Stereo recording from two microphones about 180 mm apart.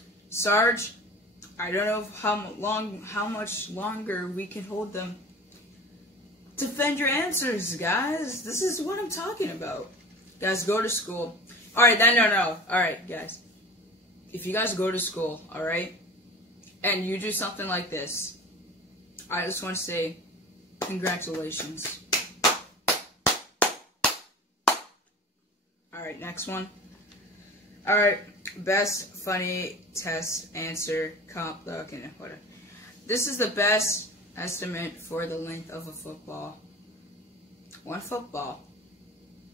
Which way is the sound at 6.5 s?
10° left (ahead or behind).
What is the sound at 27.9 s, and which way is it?
Speech, 15° left (ahead or behind).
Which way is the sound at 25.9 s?
15° left (ahead or behind).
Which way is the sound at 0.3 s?
15° left (ahead or behind).